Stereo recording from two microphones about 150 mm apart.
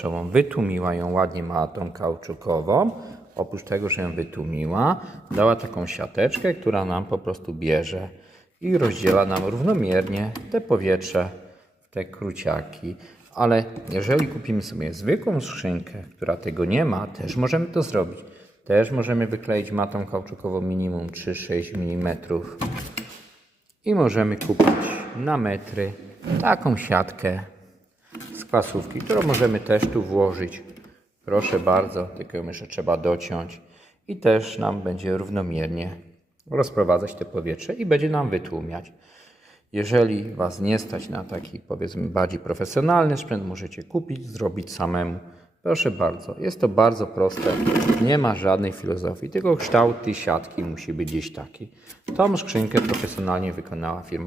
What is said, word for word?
Wytłumiła ją ładnie, ma tą kauczukową. Oprócz tego, że ją wytłumiła, dała taką siateczkę, która nam po prostu bierze i rozdziela nam równomiernie te powietrze w te kruciaki. Ale jeżeli kupimy sobie zwykłą skrzynkę, która tego nie ma, też możemy to zrobić. Też możemy wykleić matą kauczukową minimum trzy do sześciu milimetrów i możemy kupić na metry taką siatkę z kwasówki, którą możemy też tu włożyć. Proszę bardzo, tylko ją jeszcze trzeba dociąć i też nam będzie równomiernie rozprowadzać te powietrze i będzie nam wytłumiać. Jeżeli Was nie stać na taki, powiedzmy, bardziej profesjonalny sprzęt, możecie kupić, zrobić samemu. Proszę bardzo, jest to bardzo proste, nie ma żadnej filozofii, tylko kształt tej siatki musi być gdzieś taki. Tą skrzynkę profesjonalnie wykonała firma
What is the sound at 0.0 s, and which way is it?
Speech, 5° right (ahead or behind).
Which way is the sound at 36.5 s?
Centre (ahead or behind).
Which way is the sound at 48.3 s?
10° left (ahead or behind).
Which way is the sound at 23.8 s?
5° right (ahead or behind).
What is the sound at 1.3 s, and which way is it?
A man's voice, 25° right (ahead or behind).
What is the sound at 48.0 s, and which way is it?
Speech, 25° left (ahead or behind).